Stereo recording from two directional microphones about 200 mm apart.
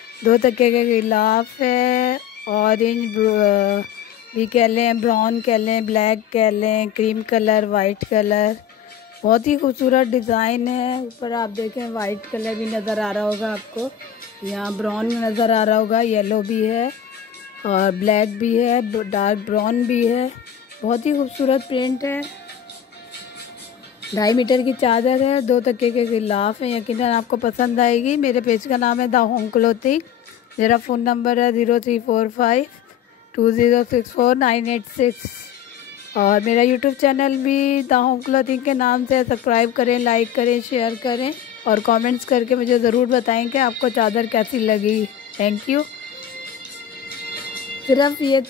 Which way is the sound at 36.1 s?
45° left (ahead or behind).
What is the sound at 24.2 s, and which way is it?
Speech, 20° left (ahead or behind).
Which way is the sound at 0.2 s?
45° left (ahead or behind).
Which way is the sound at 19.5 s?
45° left (ahead or behind).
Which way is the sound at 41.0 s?
25° left (ahead or behind).